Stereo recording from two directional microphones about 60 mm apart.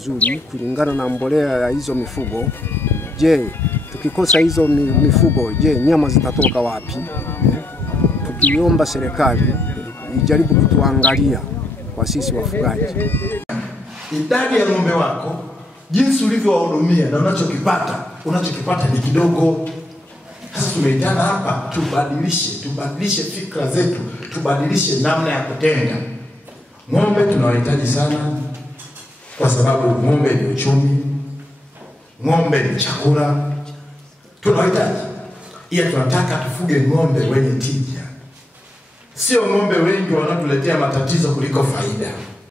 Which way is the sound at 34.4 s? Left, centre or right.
Left.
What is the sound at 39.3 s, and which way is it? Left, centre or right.
A man's voice, centre.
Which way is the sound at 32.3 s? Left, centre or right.
Left.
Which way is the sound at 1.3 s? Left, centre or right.
Centre.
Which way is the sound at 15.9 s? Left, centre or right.
Centre.